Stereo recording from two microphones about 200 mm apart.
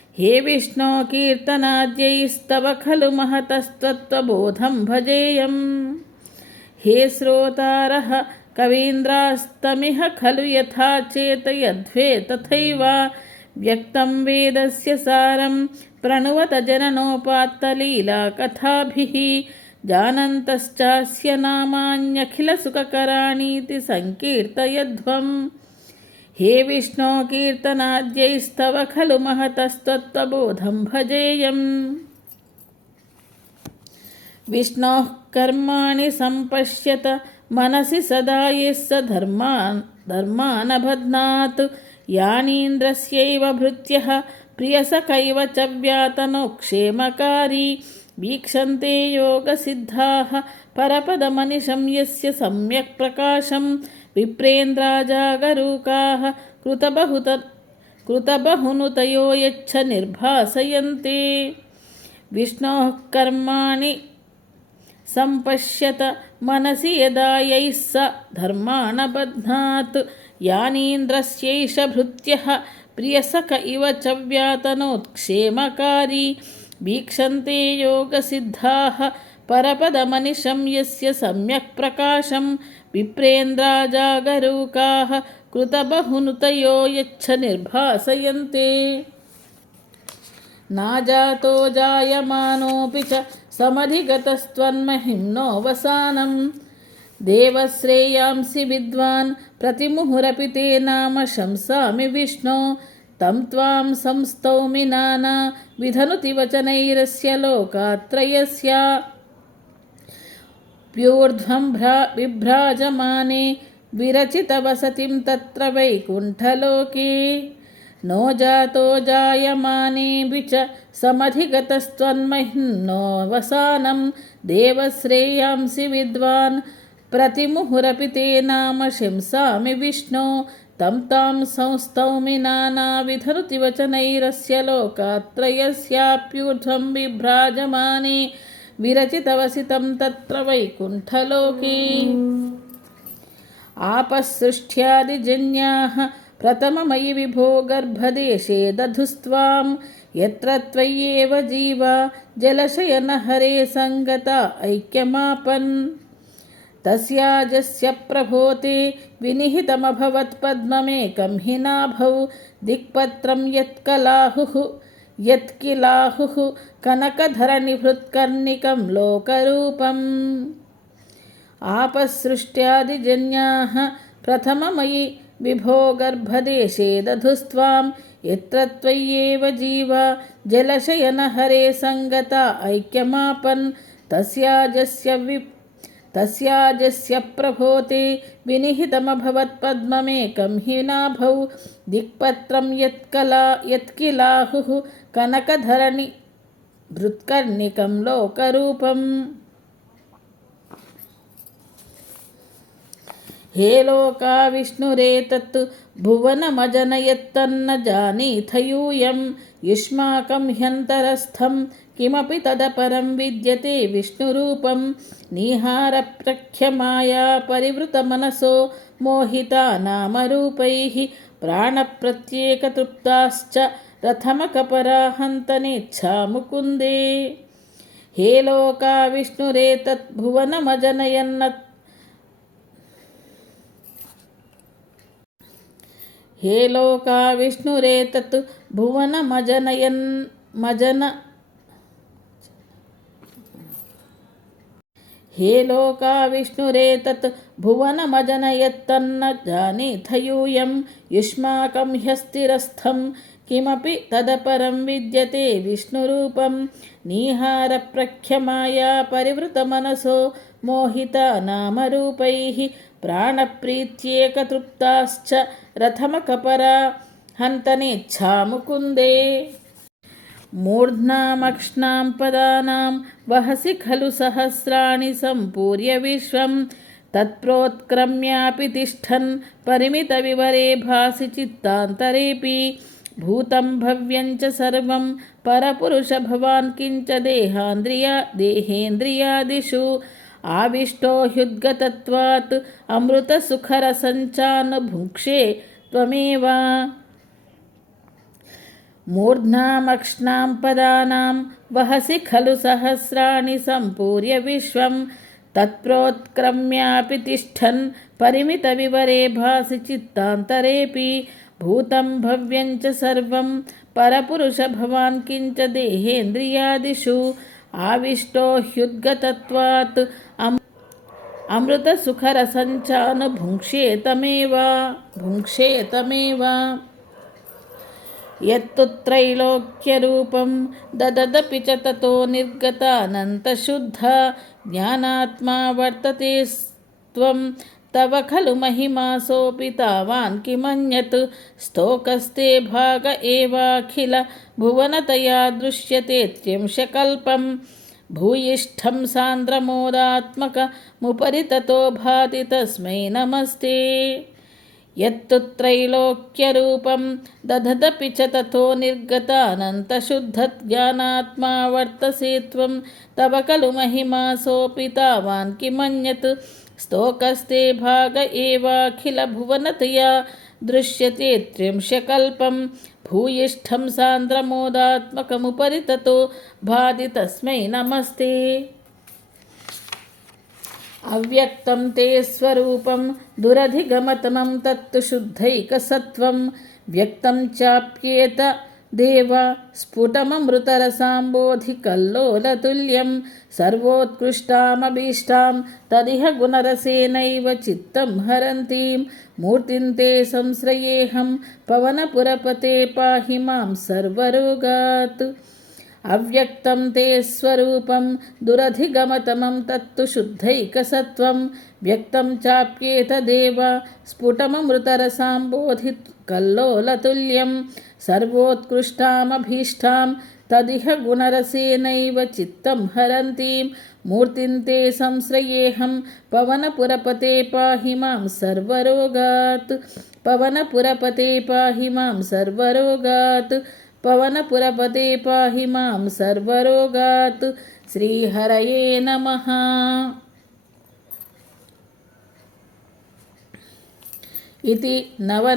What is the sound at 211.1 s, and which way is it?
Speech, 15° right (ahead or behind).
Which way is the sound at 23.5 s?
10° right (ahead or behind).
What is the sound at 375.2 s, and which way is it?
Speech, centre (ahead or behind).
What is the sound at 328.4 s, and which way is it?
A woman's voice, 10° right (ahead or behind).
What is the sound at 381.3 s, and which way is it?
Speech, 15° right (ahead or behind).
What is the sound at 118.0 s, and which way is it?
Speech, 20° right (ahead or behind).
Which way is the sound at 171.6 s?
15° right (ahead or behind).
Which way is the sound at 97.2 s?
20° right (ahead or behind).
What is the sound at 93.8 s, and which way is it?
Speech, 20° right (ahead or behind).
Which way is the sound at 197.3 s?
15° right (ahead or behind).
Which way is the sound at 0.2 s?
10° right (ahead or behind).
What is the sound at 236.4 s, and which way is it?
A woman's voice, 15° right (ahead or behind).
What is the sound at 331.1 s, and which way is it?
Speech, centre (ahead or behind).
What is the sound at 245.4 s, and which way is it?
A woman's voice, 15° right (ahead or behind).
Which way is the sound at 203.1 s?
15° right (ahead or behind).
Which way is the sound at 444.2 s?
20° right (ahead or behind).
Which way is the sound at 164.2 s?
15° right (ahead or behind).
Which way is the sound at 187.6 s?
15° right (ahead or behind).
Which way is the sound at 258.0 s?
10° right (ahead or behind).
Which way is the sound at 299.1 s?
10° right (ahead or behind).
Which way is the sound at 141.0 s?
20° right (ahead or behind).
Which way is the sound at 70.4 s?
5° right (ahead or behind).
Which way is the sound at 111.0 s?
15° right (ahead or behind).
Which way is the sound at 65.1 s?
10° right (ahead or behind).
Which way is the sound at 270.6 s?
10° right (ahead or behind).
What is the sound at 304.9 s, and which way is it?
Speech, 10° right (ahead or behind).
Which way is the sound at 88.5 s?
20° right (ahead or behind).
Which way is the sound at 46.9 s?
10° right (ahead or behind).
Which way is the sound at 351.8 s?
5° left (ahead or behind).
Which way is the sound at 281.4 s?
10° right (ahead or behind).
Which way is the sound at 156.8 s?
15° right (ahead or behind).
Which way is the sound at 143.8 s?
15° right (ahead or behind).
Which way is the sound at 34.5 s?
15° right (ahead or behind).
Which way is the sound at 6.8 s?
10° right (ahead or behind).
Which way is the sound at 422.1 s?
15° right (ahead or behind).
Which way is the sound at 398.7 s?
15° right (ahead or behind).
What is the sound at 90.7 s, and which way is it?
Music, 20° right (ahead or behind).